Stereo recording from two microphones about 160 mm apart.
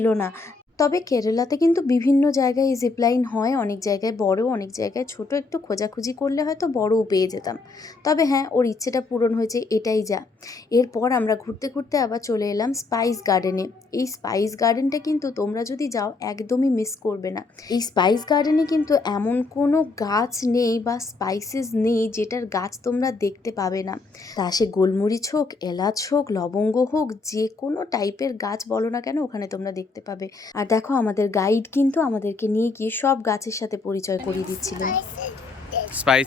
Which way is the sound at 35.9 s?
5° right (ahead or behind).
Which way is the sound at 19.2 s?
10° left (ahead or behind).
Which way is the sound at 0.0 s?
15° left (ahead or behind).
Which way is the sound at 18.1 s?
25° left (ahead or behind).